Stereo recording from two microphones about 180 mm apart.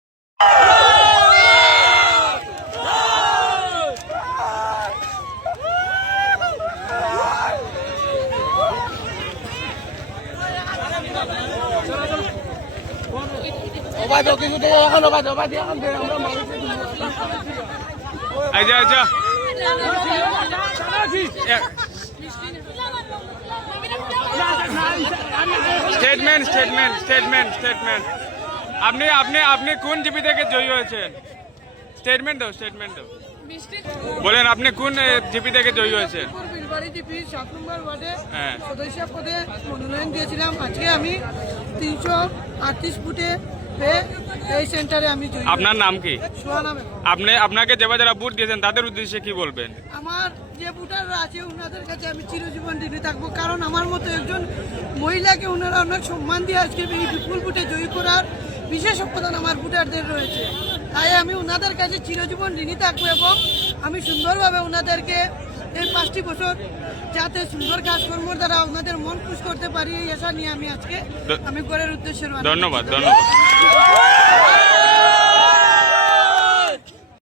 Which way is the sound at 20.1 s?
10° left (ahead or behind).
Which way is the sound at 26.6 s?
15° left (ahead or behind).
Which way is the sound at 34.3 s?
5° left (ahead or behind).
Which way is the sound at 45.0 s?
10° left (ahead or behind).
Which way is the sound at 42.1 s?
25° left (ahead or behind).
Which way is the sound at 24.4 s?
20° right (ahead or behind).